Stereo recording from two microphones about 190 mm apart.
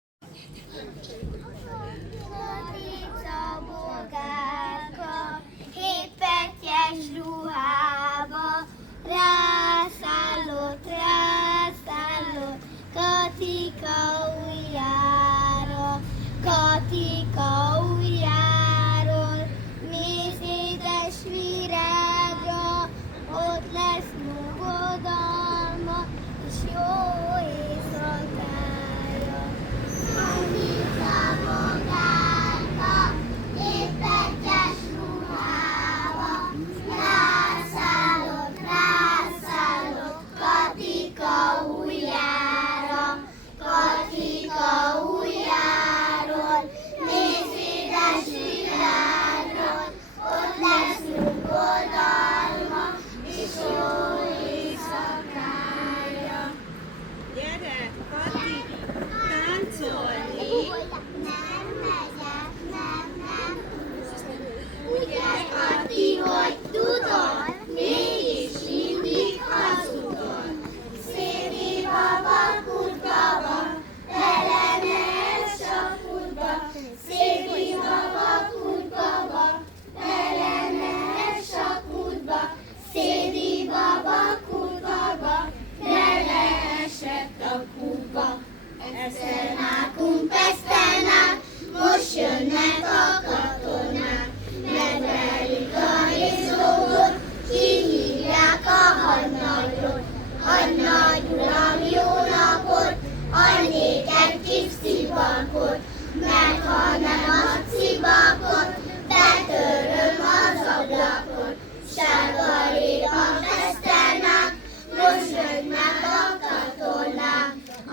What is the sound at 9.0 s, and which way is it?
Child singing, 20° right (ahead or behind).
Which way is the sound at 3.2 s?
Centre (ahead or behind).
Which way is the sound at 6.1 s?
5° right (ahead or behind).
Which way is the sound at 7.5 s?
5° right (ahead or behind).